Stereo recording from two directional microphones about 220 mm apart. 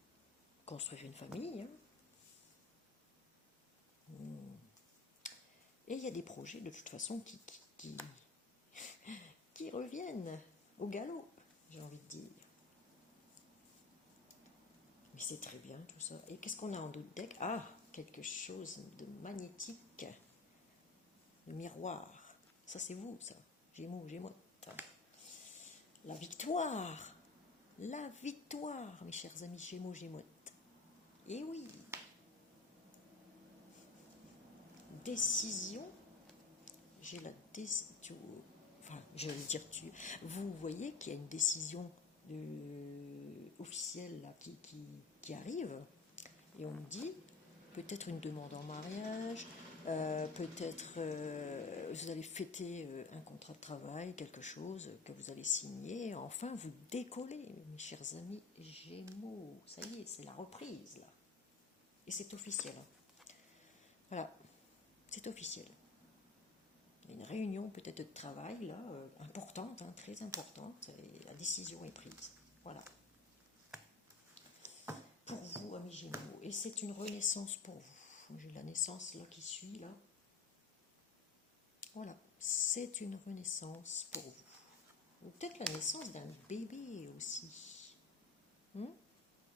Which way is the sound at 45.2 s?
35° left (ahead or behind).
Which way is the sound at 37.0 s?
35° left (ahead or behind).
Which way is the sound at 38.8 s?
30° left (ahead or behind).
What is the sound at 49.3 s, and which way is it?
Speech, 35° left (ahead or behind).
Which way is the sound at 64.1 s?
30° left (ahead or behind).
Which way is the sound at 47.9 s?
30° left (ahead or behind).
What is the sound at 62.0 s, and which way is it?
Speech, 35° left (ahead or behind).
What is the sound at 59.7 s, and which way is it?
Speech, 30° left (ahead or behind).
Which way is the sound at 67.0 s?
30° left (ahead or behind).